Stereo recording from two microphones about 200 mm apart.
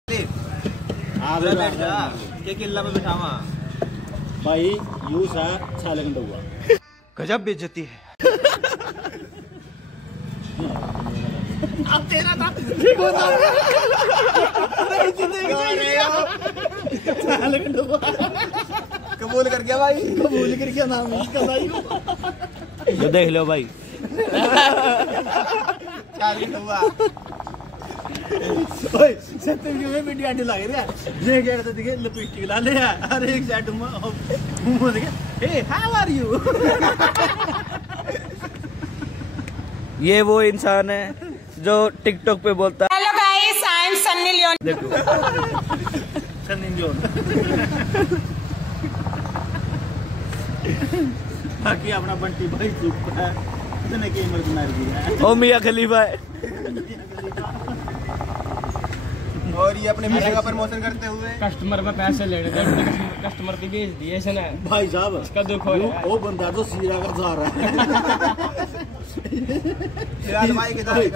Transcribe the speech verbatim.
बैठ जा के किला में बिठावा भाई यू सा छालगंड हुआ गजब बेइज्जती है। अब तेरा था देखो ना छालगंड हुआ कबूल कर गया भाई कबूल कर गया नाम इसका भाई ये देख लो भाई छालगंड हुआ ओए सत्तर के में वीडियो आने लग रहा है ये कह रहे थे लिपस्टिक ला ले यार एक साइड में मुंह देखे हे हाउ आर यू ये वो इंसान है जो टिकटॉक पे बोलता है hello guys I am Sunny Leone देखो सन्नी लियोन बाकी अपना बंटी भाई चुप है इतने की उम्र मार दिया ओ मियां खलीफा है और ये अपने मिशन का प्रमोशन करते हुए कस्टमर में पैसे ले रहे थे कस्टमर की बेच दिए इसने भाई साहब इसका दुख हो रहा है वो बंदा तो सीरा का जा रहा है भाई के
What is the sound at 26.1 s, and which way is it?
Speech, 20° right (ahead or behind).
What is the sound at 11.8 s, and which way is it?
Speech, 25° left (ahead or behind).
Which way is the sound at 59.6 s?
20° right (ahead or behind).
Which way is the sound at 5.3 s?
25° left (ahead or behind).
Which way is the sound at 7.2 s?
Centre (ahead or behind).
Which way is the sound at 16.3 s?
10° left (ahead or behind).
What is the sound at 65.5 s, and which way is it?
Speech, 35° left (ahead or behind).